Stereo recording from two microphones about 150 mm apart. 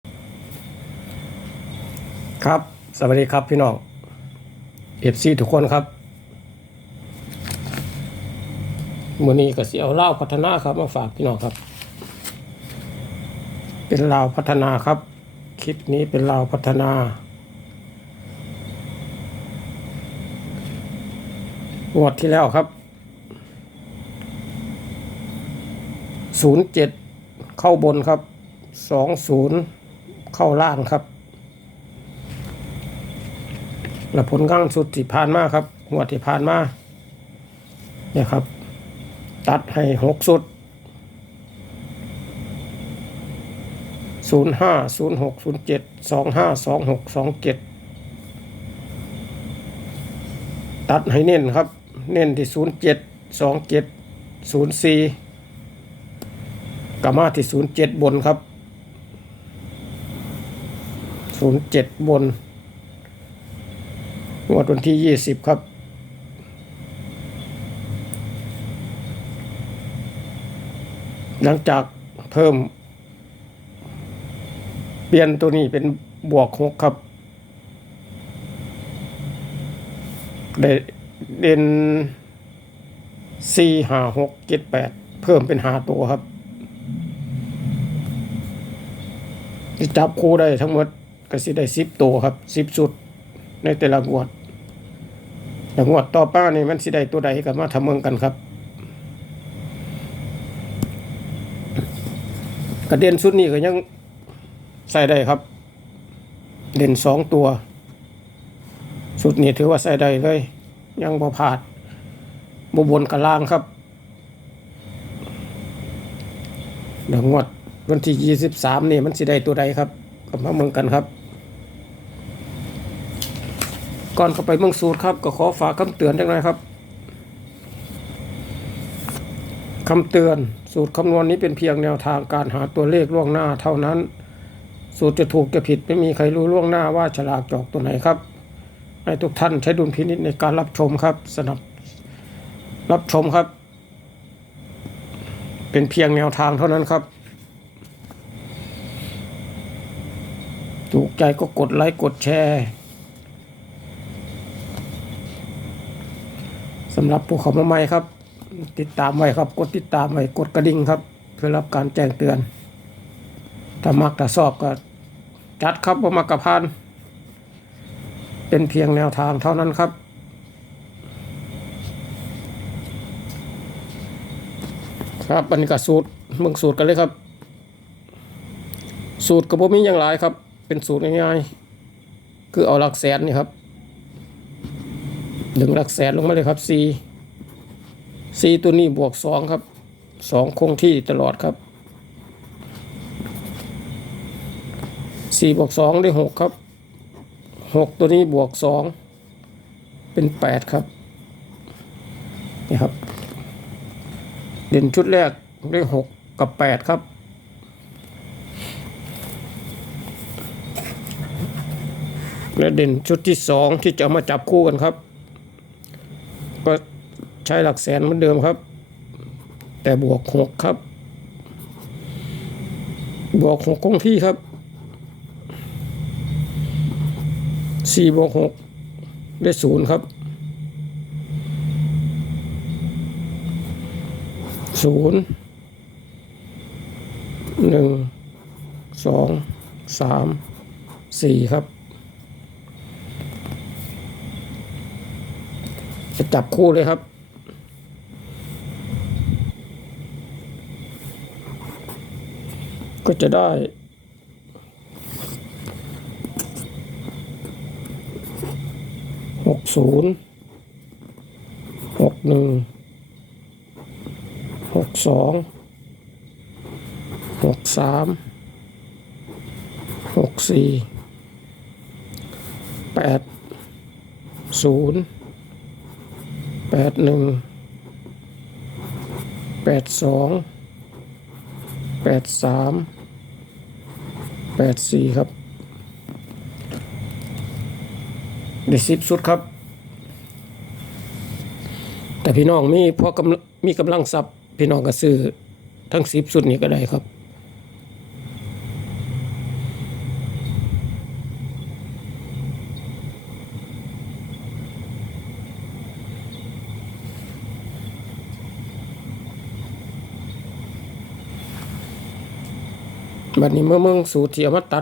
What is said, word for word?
ครับสวัสดีครับพี่น้องเอฟซีทุกคนครับมื้อนี้ก็สิเอาลาวพัฒนาครับมาฝากพี่น้องครับเป็นลาวพัฒนาครับคลิปนี้เป็นลาวพัฒนางวดที่แล้วครับศูนย์เจ็ดเข้าบนครับสองศูนย์เข้าล่างครับและผลงานสุดที่ผ่านมาครับงวดที่ผ่านมาเนี่ยครับตัดให้หกสุดศูนย์ห้าศูนย์หกศูนย์เจ็ดสองห้าสองหกสองเจ็ดตัดให้เน้นครับเน้นที่ศูนย์เจ็ดสองเจ็ดศูนย์สี่กามาที่ศูนย์เจ็ดบนครับศูนย์เจ็ดบนงวดวันที่ยี่สิบครับหลังจากเพิ่มเปลี่ยนตัวนี้เป็นบวกหกครับได้เด่นสี่ห้าหกเจ็ดแปดเพิ่มเป็นห้าตัวครับจับคู่ได้ทั้งหมดก็สิได้สิบตัวครับสิบสุดในแต่ละงวดแต่งวดต่อไปนี่มันสิได้ตัวใดก็มาทำเมืองกันครับกระเด็นสุดนี้ก็ยังใส่ได้ครับเด่นสองตัวสุดนี้ถือว่าใส่ได้เลยยังบ่พลาดบ่บนกับล่างครับเดี๋ยวงวดวันที่ยี่สิบสามนี่มันสิได้ตัวใดครับก็มาเมืองกันครับก่อนเข้าไปเมืองสูตรครับก็ขอฝากคำเตือนจังหน่อยครับคำเตือนสูตรคำนวณนี้เป็นเพียงแนวทางการหาตัวเลขล่วงหน้าเท่านั้นสูตรจะถูกจะผิดไม่มีใครรู้ล่วงหน้าว่าฉลากจะออกตัวไหนครับให้ทุกท่านใช้ดุลพินิจในการรับชมครับสนับรับชมครับเป็นเพียงแนวทางเท่านั้นครับถูกใจก็กดไลค์กดแชร์สำหรับผู้เข้ามาใหม่ครับติดตามไว้ครับกดติดตามไว้กดกระดิ่งครับเพื่อรับการแจ้งเตือนถ้ามักถ้าชอบก็จัดครับบ่มักก็ผ่าน เป็นเพียงแนวทางเท่านั้นครับครับอันนี้ก็สูตรเบิ่งสูตรกันเลยครับสูตรกระบอกมีอย่างไรครับเป็นสูตรง่ายๆคือเอาหลักแสนนี่ครับดึงหลักแสนลงมาเลยครับสี่สี่ตัวนี้บวกสองครับสองคงที่ตลอดครับสี่บวกสองได้หกครับหกตัวนี้บวกสองเป็นแปดครับนี่ครับเด่นชุดแรกได้หกกับแปดครับและเด่นชุดที่สองที่จะมาจับคู่กันครับก็ใช้หลักแสนเหมือนเดิมครับแต่บวกหกครับบวกหกคงที่ครับสี่บวกหกได้ศูนย์ครับศูนย์หนึ่งสองสามสี่ครับจะจับคู่เลยครับก็จะได้หกศูนย์หกหนึ่งหกสองหกสามหกสี่แปดศูนย์แปดหนึ่งแปดสองแปดสามแปดสี่ครับได้สิบชุดครับแต่พี่น้องมีพอกำมีกำลังทรัพย์พี่น้องก็ซื้อทั้งสิบชุดนี้ก็ได้ครับบัดนี้เมื่อเมืองสูตรที่เอามาตัด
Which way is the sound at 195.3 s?
35° left (ahead or behind).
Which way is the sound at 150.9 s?
10° left (ahead or behind).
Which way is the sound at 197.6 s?
35° left (ahead or behind).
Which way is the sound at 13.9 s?
15° left (ahead or behind).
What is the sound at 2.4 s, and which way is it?
Speech, 15° left (ahead or behind).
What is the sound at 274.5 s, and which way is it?
Speech, 40° left (ahead or behind).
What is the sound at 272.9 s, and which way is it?
Speech, 40° left (ahead or behind).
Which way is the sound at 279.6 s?
40° left (ahead or behind).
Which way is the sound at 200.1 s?
35° left (ahead or behind).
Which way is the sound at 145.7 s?
5° left (ahead or behind).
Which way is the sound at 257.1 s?
25° left (ahead or behind).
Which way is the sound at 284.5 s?
35° left (ahead or behind).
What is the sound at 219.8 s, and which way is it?
Speech, 50° left (ahead or behind).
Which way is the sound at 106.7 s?
10° left (ahead or behind).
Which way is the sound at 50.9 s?
10° left (ahead or behind).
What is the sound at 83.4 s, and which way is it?
Speech, 10° left (ahead or behind).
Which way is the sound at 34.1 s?
15° left (ahead or behind).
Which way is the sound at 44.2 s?
10° left (ahead or behind).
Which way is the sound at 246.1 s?
30° left (ahead or behind).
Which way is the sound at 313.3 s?
35° left (ahead or behind).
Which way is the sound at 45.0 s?
10° left (ahead or behind).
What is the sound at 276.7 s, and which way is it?
Speech, 40° left (ahead or behind).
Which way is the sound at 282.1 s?
35° left (ahead or behind).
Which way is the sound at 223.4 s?
50° left (ahead or behind).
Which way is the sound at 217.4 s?
50° left (ahead or behind).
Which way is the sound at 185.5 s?
40° left (ahead or behind).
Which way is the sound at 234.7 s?
45° left (ahead or behind).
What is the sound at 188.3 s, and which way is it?
Speech, 40° left (ahead or behind).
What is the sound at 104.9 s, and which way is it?
Speech, 10° left (ahead or behind).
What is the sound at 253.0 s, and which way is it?
Speech, 45° left (ahead or behind).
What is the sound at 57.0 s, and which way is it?
Speech, 10° left (ahead or behind).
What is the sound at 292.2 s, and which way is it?
Owl, 35° left (ahead or behind).